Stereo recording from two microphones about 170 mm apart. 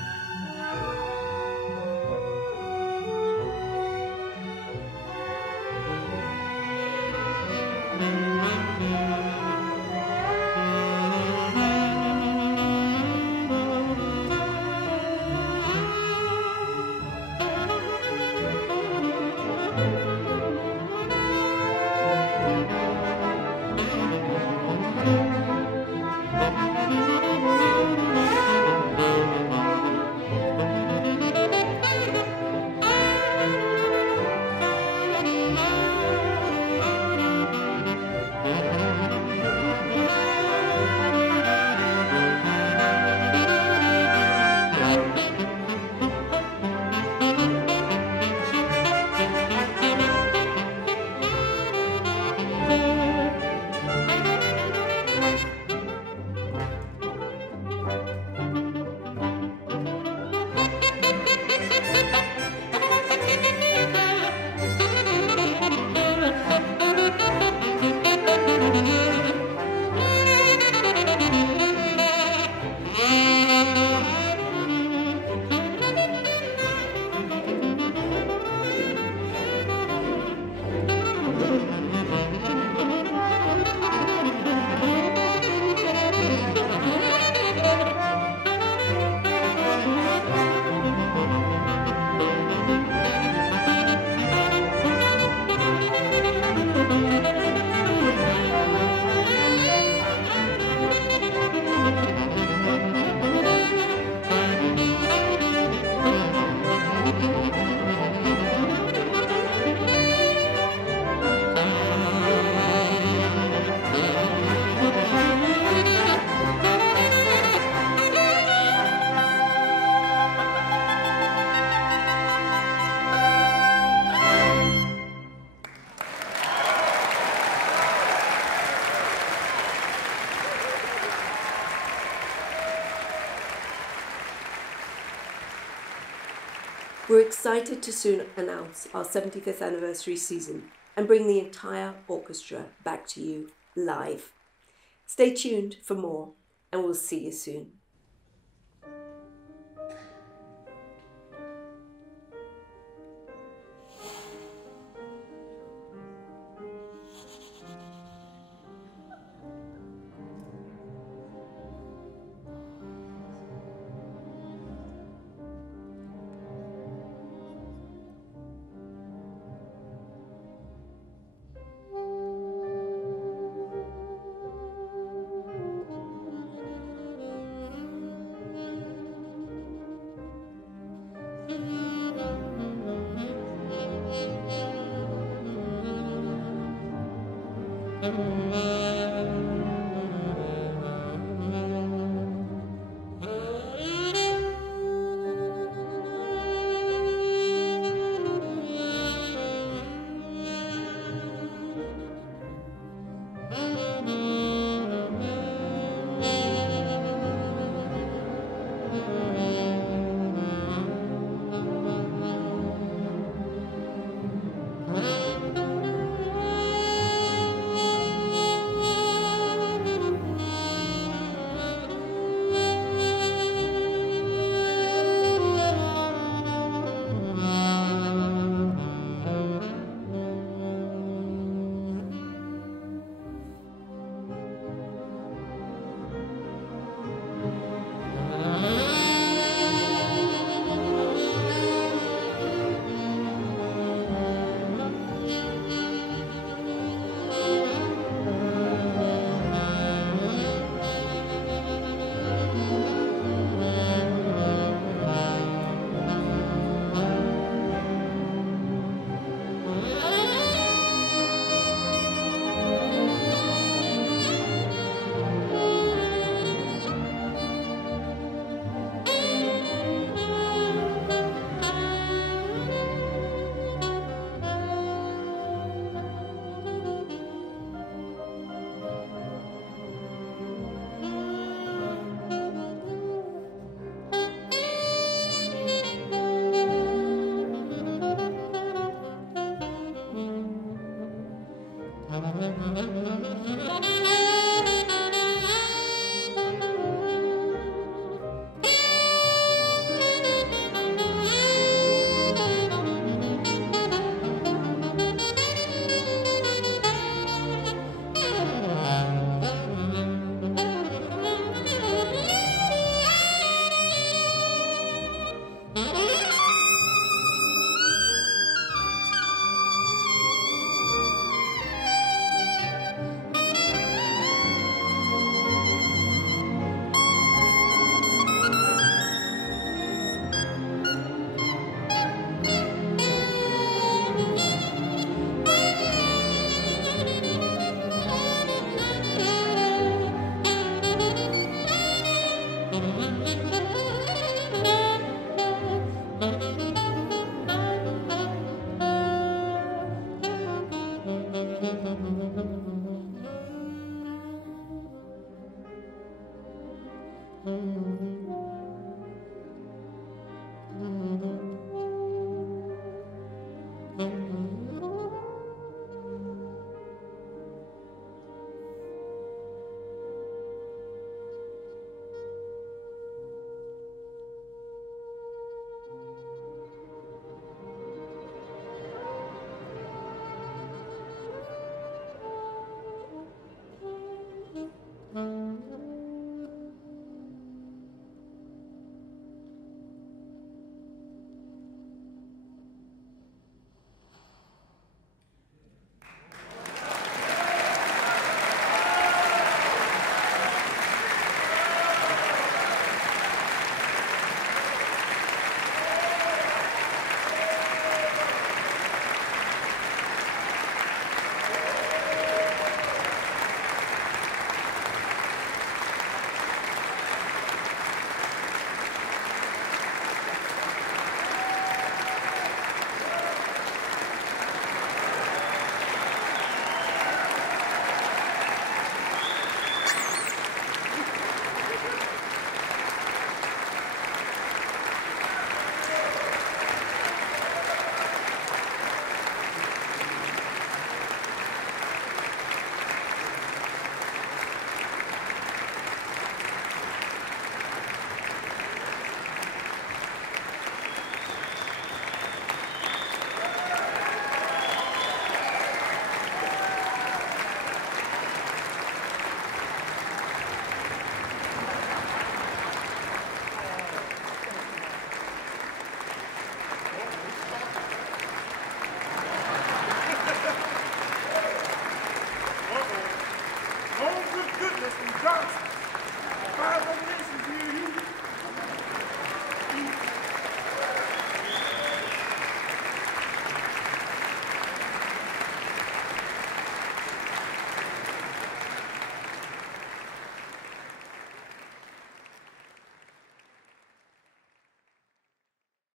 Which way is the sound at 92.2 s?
30° left (ahead or behind).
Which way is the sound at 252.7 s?
30° left (ahead or behind).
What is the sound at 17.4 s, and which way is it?
Music, 25° left (ahead or behind).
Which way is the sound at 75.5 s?
30° left (ahead or behind).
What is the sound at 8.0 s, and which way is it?
Music, 30° left (ahead or behind).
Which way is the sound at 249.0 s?
30° left (ahead or behind).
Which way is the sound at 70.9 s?
30° left (ahead or behind).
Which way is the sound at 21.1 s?
25° left (ahead or behind).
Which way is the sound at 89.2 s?
30° left (ahead or behind).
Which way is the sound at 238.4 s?
30° left (ahead or behind).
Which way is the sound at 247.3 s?
30° left (ahead or behind).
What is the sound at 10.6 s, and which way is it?
Music, 30° left (ahead or behind).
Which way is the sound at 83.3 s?
30° left (ahead or behind).